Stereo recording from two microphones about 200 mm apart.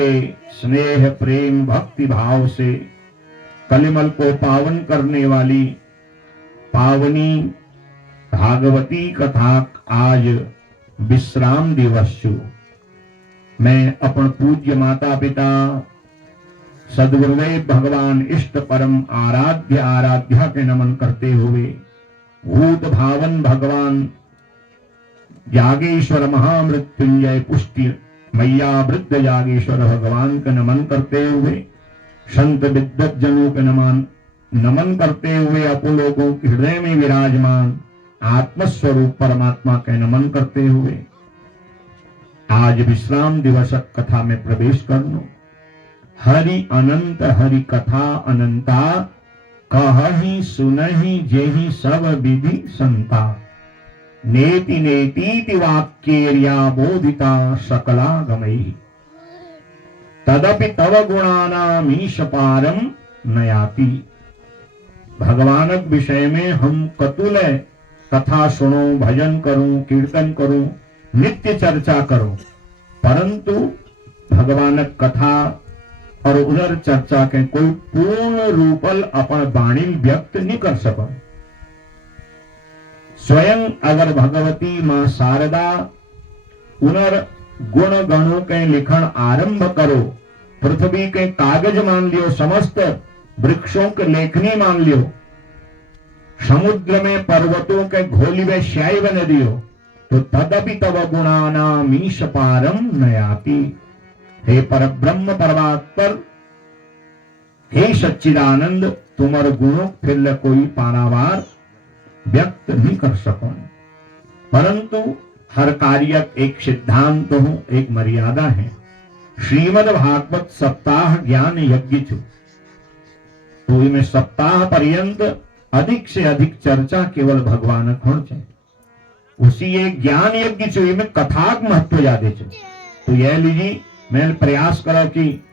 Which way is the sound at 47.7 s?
45° left (ahead or behind).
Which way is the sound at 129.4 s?
45° left (ahead or behind).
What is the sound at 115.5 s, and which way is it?
Speech, 45° left (ahead or behind).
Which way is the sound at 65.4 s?
45° left (ahead or behind).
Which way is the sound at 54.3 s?
45° left (ahead or behind).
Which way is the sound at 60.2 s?
45° left (ahead or behind).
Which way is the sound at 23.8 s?
45° left (ahead or behind).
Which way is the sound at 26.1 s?
45° left (ahead or behind).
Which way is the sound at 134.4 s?
45° left (ahead or behind).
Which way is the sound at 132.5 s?
30° right (ahead or behind).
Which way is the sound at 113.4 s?
45° left (ahead or behind).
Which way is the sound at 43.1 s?
45° left (ahead or behind).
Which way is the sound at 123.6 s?
45° left (ahead or behind).